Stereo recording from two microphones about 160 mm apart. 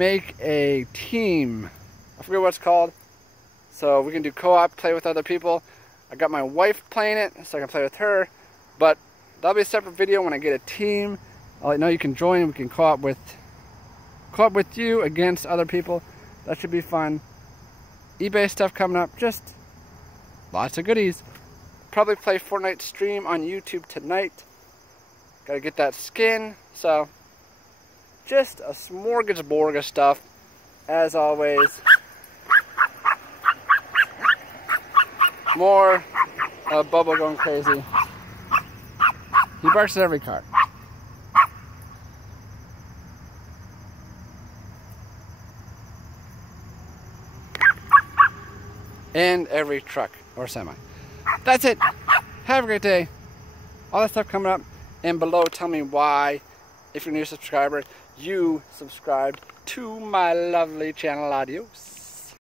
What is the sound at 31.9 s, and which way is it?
Dog, 30° left (ahead or behind).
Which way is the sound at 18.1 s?
5° left (ahead or behind).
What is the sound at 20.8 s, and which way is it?
Speech, 5° left (ahead or behind).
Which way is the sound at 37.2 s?
20° left (ahead or behind).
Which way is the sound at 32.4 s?
20° left (ahead or behind).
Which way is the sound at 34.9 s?
40° left (ahead or behind).